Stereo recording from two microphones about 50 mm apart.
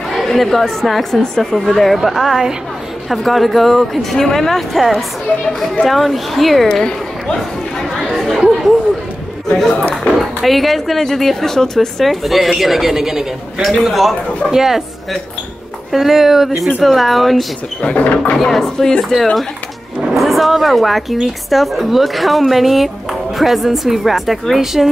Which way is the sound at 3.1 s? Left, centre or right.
Centre.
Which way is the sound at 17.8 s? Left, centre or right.
Left.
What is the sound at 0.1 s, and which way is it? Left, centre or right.
A woman's voice, centre.